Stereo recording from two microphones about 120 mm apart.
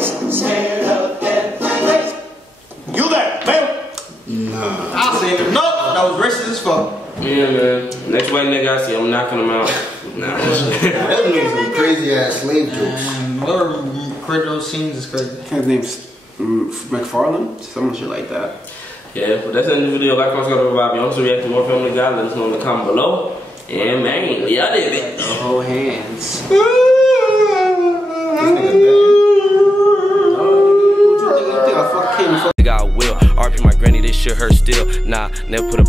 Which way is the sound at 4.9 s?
Centre (ahead or behind).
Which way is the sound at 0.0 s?
15° right (ahead or behind).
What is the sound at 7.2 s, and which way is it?
A man's voice, 15° left (ahead or behind).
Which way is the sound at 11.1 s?
5° right (ahead or behind).